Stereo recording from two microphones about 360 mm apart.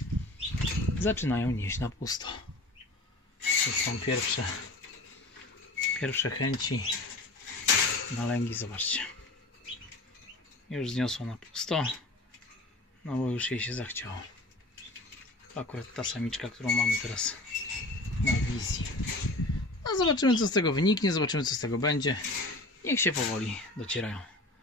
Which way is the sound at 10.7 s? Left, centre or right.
Centre.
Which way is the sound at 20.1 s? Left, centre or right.
Centre.